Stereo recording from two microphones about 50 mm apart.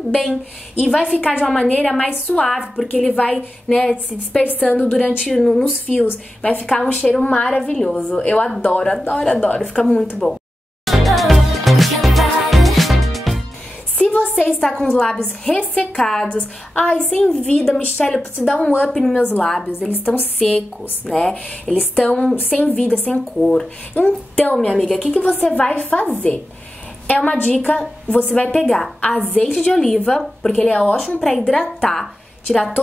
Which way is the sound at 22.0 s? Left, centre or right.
Left.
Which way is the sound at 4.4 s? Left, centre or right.
Left.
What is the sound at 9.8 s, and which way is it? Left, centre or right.
A woman's voice, centre.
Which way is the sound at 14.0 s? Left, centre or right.
Left.